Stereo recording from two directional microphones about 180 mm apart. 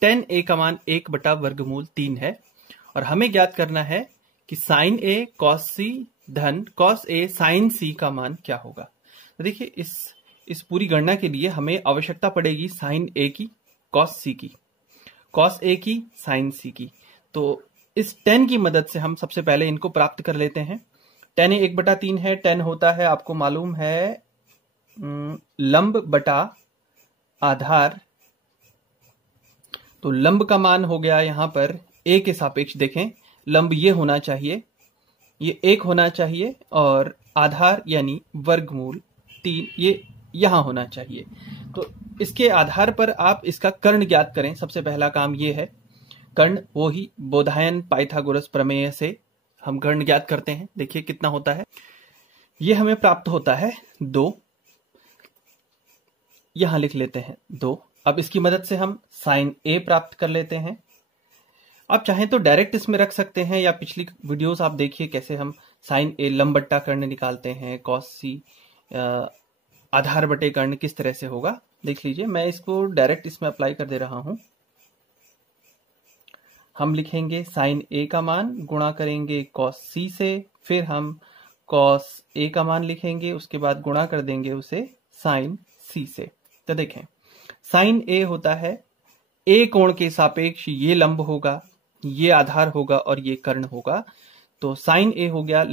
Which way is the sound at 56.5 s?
35° right (ahead or behind).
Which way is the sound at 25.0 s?
15° right (ahead or behind).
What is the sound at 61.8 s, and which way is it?
Speech, 45° right (ahead or behind).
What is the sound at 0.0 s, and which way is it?
Speech, 50° right (ahead or behind).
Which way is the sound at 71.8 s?
35° right (ahead or behind).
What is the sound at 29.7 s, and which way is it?
Speech, 30° right (ahead or behind).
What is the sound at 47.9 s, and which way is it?
Speech, 40° right (ahead or behind).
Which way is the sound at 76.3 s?
30° right (ahead or behind).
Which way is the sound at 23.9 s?
25° right (ahead or behind).